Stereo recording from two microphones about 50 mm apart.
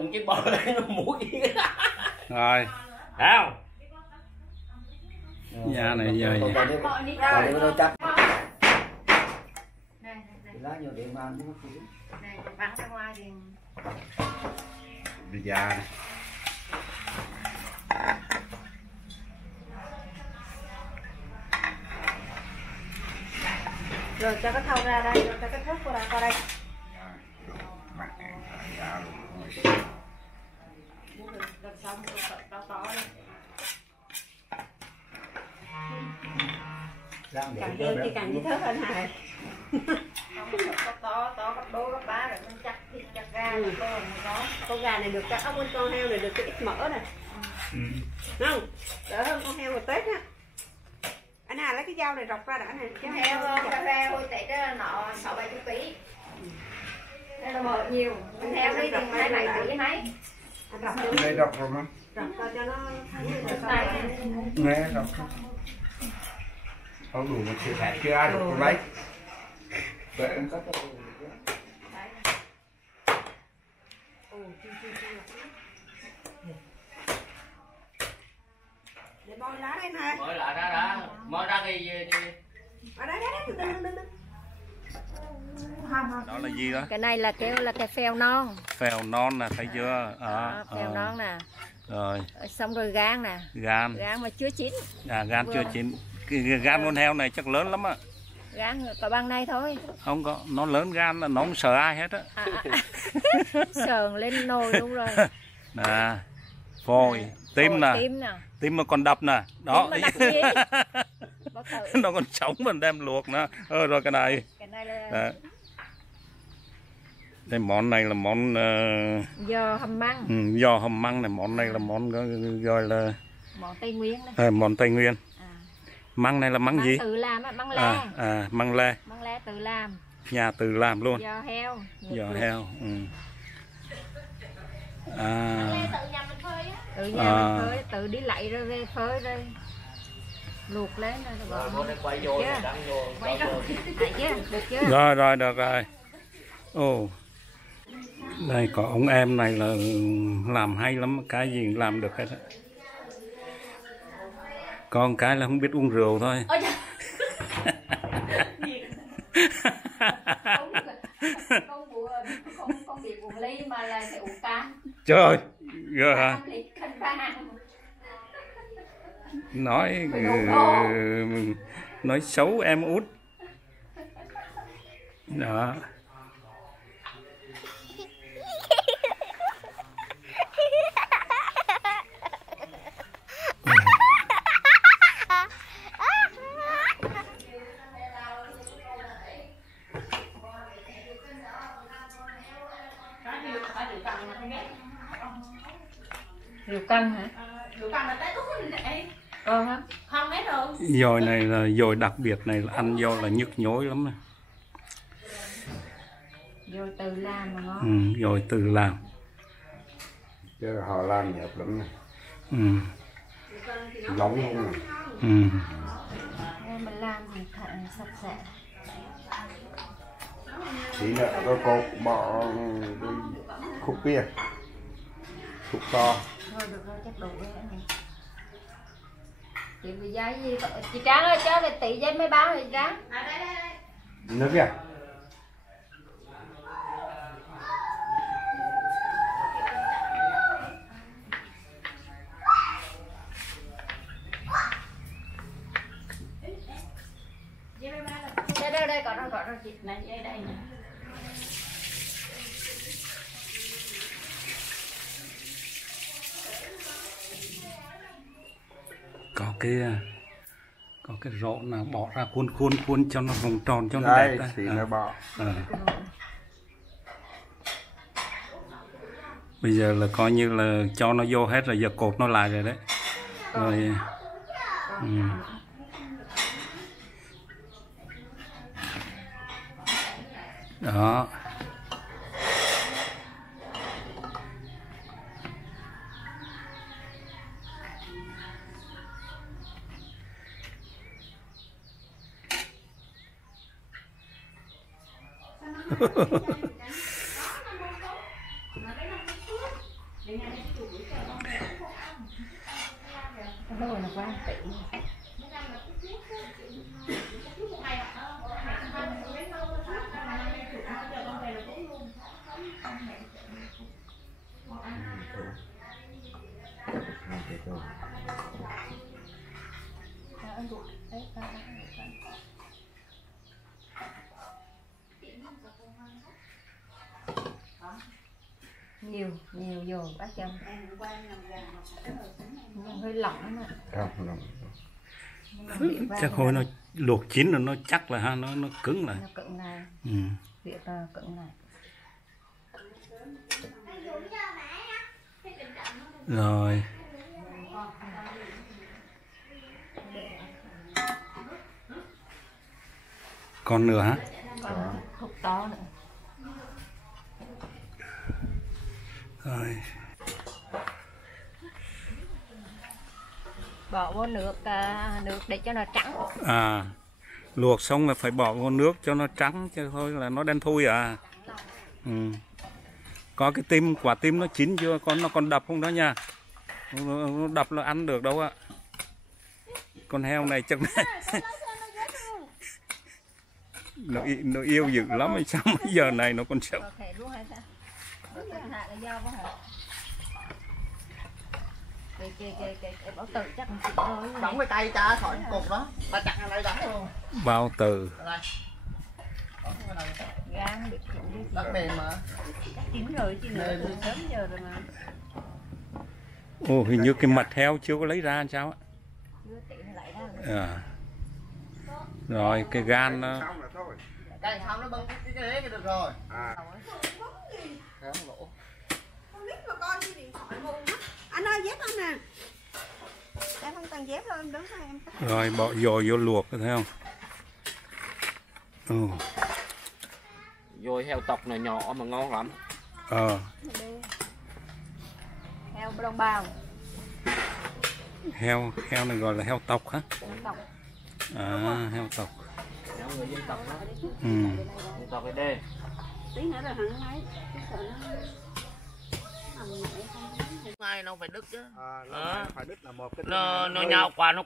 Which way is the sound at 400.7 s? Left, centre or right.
Centre.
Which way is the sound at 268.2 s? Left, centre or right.
Centre.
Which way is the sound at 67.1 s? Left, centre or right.
Centre.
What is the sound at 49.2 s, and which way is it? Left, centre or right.
Shuffling cards, right.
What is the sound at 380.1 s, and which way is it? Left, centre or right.
Speech, centre.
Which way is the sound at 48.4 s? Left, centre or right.
Centre.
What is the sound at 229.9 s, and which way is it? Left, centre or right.
Speech, centre.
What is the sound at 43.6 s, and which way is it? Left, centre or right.
Speech, left.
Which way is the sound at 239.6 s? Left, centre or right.
Centre.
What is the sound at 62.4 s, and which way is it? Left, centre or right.
Speech, centre.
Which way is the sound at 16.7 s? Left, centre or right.
Right.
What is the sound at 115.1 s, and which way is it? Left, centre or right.
Speech, centre.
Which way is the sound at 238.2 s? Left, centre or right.
Centre.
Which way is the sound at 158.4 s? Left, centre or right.
Centre.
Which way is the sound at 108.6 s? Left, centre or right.
Centre.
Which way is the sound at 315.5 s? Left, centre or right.
Centre.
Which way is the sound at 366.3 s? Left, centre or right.
Centre.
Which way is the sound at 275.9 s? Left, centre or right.
Centre.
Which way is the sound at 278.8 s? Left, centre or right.
Centre.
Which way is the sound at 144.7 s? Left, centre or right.
Left.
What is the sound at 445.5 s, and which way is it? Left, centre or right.
Speech, centre.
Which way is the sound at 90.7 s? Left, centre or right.
Left.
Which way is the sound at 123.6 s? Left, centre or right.
Left.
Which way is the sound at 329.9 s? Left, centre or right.
Left.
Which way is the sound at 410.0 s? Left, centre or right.
Centre.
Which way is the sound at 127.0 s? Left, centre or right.
Left.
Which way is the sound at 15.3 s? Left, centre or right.
Right.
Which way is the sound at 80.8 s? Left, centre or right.
Centre.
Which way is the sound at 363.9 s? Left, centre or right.
Centre.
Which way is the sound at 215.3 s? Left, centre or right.
Centre.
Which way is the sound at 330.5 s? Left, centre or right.
Centre.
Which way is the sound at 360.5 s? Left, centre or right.
Centre.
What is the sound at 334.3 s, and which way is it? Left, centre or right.
Speech, left.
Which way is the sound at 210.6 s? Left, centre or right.
Left.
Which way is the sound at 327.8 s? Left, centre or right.
Right.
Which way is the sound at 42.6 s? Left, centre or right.
Left.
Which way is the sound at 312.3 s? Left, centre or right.
Left.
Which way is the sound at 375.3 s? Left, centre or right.
Left.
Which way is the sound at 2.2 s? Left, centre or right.
Left.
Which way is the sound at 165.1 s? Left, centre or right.
Centre.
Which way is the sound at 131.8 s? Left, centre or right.
Centre.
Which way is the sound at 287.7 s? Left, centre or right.
Centre.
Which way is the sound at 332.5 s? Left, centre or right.
Left.